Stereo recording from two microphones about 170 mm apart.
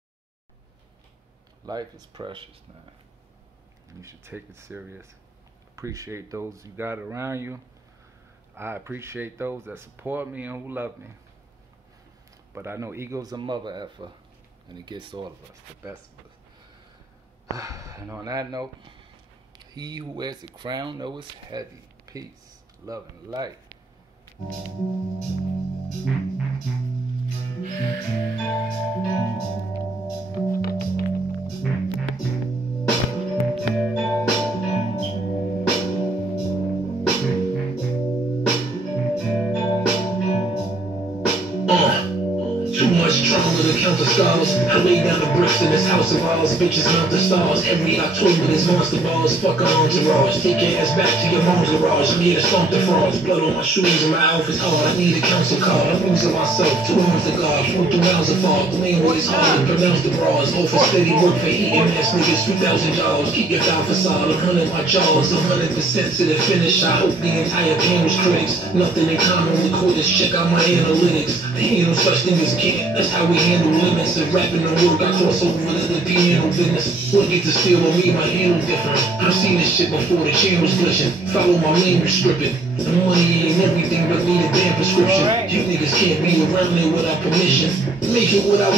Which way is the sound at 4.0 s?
15° right (ahead or behind).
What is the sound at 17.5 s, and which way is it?
Speech, 20° right (ahead or behind).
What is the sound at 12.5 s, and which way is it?
Speech, 15° right (ahead or behind).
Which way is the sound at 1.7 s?
25° right (ahead or behind).